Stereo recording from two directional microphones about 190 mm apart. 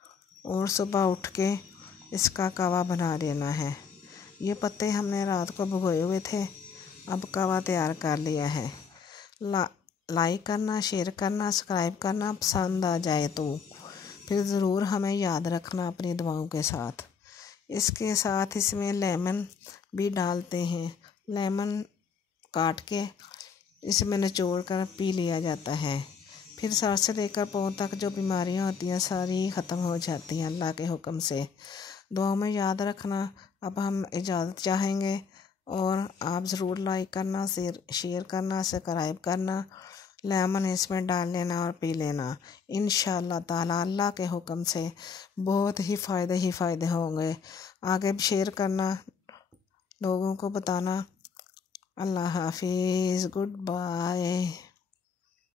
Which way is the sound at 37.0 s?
20° left (ahead or behind).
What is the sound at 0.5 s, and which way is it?
Speech, 15° left (ahead or behind).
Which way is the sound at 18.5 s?
15° left (ahead or behind).